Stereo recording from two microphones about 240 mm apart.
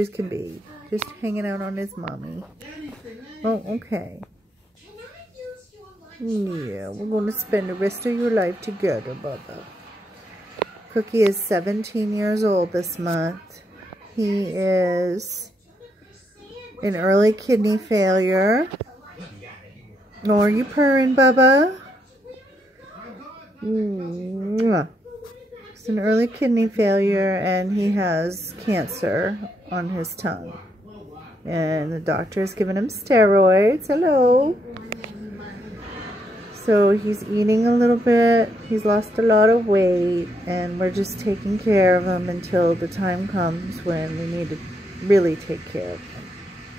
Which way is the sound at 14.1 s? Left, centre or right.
Centre.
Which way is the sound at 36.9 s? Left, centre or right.
Centre.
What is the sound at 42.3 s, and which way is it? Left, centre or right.
Speech, right.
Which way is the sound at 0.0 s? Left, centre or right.
Centre.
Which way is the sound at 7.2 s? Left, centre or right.
Centre.